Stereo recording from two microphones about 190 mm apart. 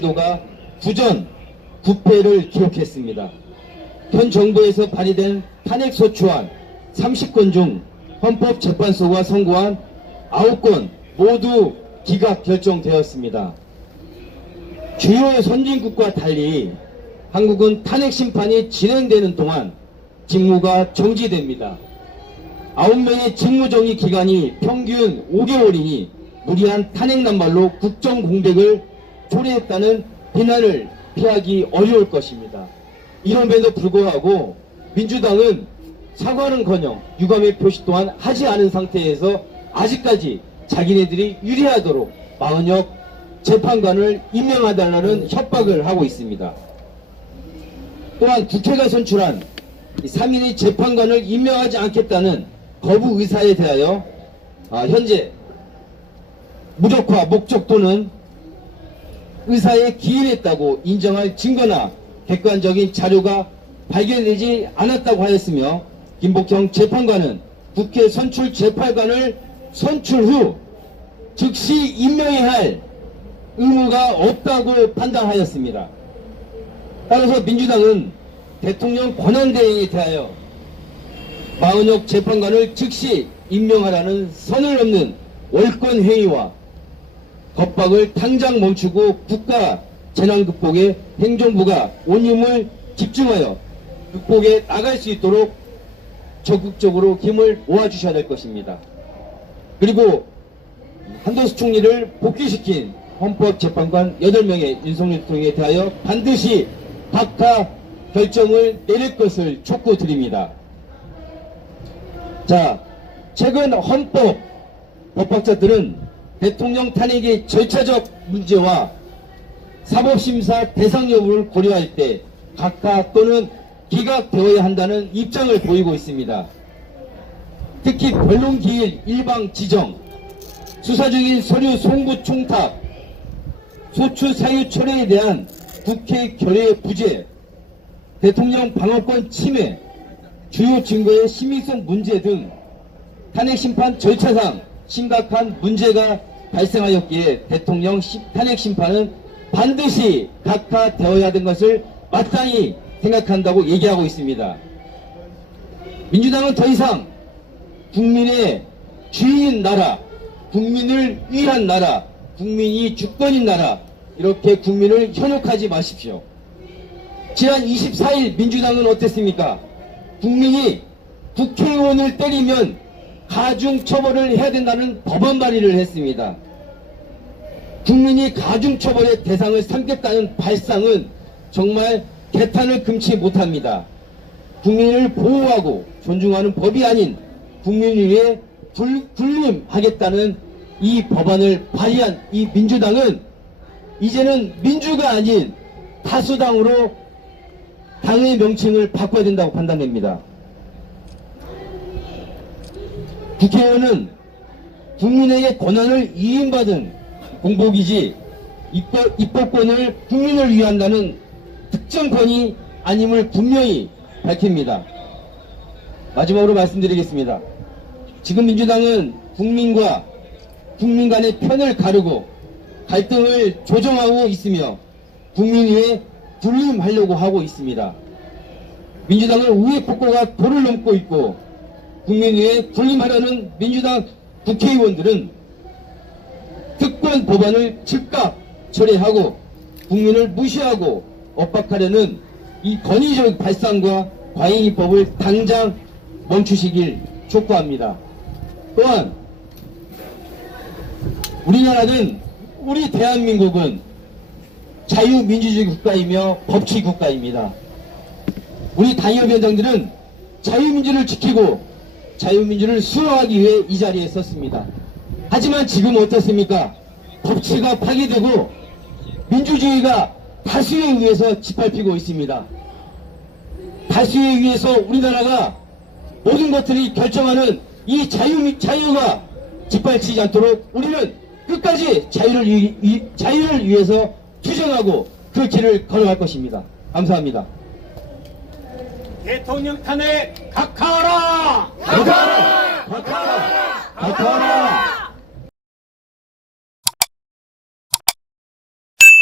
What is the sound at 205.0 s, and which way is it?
A man's voice, 45° right (ahead or behind).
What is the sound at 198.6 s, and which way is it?
A man's voice, 45° right (ahead or behind).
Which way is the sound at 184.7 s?
45° right (ahead or behind).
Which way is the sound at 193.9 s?
40° right (ahead or behind).